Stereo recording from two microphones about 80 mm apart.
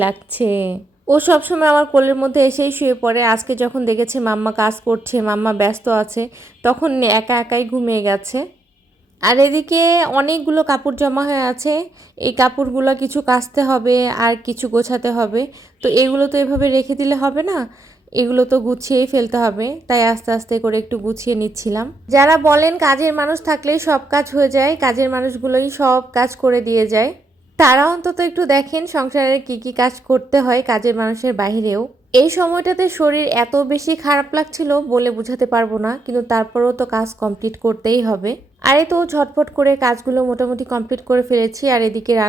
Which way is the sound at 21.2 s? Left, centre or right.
Right.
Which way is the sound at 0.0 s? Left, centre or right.
Right.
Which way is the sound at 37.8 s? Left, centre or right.
Right.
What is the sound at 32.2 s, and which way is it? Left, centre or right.
A woman's voice, right.